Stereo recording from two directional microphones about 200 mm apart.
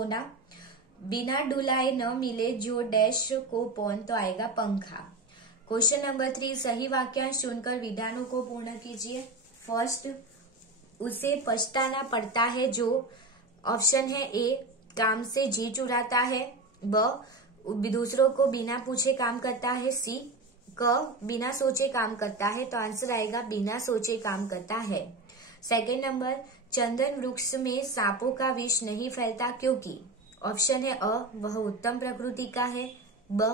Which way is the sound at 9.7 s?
15° left (ahead or behind).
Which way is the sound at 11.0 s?
10° left (ahead or behind).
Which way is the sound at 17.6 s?
20° left (ahead or behind).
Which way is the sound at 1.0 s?
20° left (ahead or behind).